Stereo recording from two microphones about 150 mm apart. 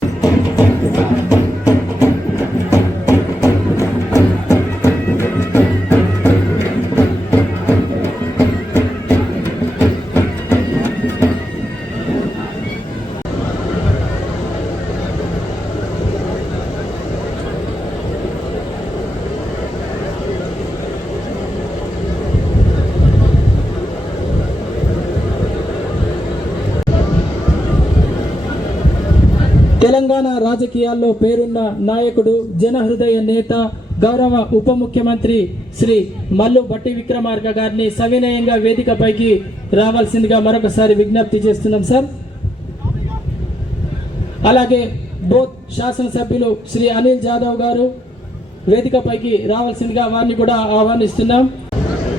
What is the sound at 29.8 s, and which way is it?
A man's voice, 35° left (ahead or behind).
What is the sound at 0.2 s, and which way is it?
Music, 25° left (ahead or behind).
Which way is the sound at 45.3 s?
35° left (ahead or behind).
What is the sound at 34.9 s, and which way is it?
Speech, 35° left (ahead or behind).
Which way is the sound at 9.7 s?
15° left (ahead or behind).